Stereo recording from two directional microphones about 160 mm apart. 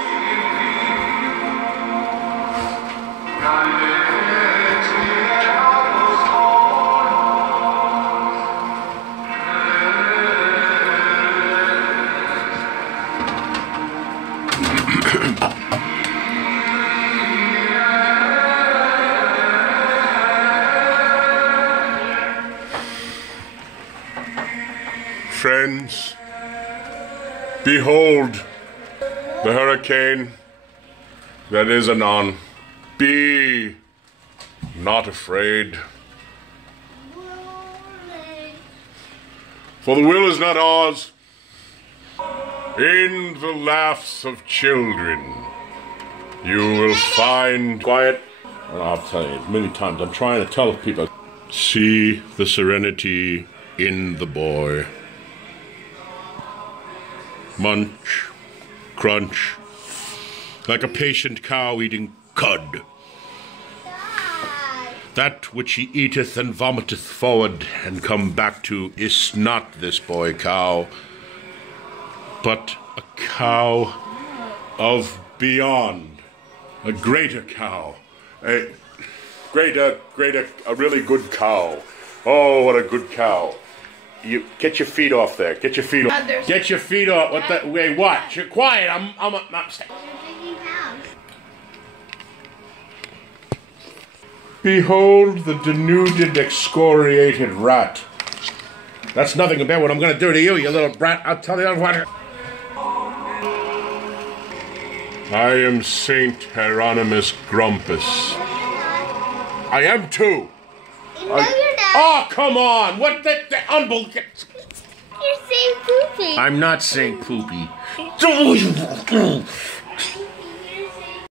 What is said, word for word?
Friends, behold the hurricane that is anon. Be not afraid, for the will is not ours. In the laughs of children you will find quiet. Well, I'll tell you many times, I'm trying to tell people, see the serenity in the boy. Munch, crunch, like a patient cow eating cud. That which he eateth and vomiteth forward and come back to is not this boy cow, but a cow of beyond, a greater cow, a greater, greater, a really good cow. Oh, what a good cow. You get your feet off there. Get your feet off. Get your feet off. What the? Wait, what? You're quiet. I'm. I'm not. Behold the denuded, excoriated rat. That's nothing compared to what I'm going to do to you, you little brat. I'll tell you what. I am Saint Hieronymus Grumpus. I am too. I, oh, come on! What the, the unbelievable? You're Saint Poopy. I'm not Saint Poopy.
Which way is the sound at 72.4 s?
35° left (ahead or behind).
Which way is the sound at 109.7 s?
25° left (ahead or behind).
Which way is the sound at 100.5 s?
5° left (ahead or behind).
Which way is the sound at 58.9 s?
35° left (ahead or behind).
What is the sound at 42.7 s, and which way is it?
Speech, 20° left (ahead or behind).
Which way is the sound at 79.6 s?
25° right (ahead or behind).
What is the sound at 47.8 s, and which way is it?
Speech, 30° left (ahead or behind).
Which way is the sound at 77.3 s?
20° right (ahead or behind).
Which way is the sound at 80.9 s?
30° right (ahead or behind).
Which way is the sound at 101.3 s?
20° left (ahead or behind).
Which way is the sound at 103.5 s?
45° right (ahead or behind).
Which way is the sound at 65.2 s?
35° left (ahead or behind).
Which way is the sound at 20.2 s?
35° right (ahead or behind).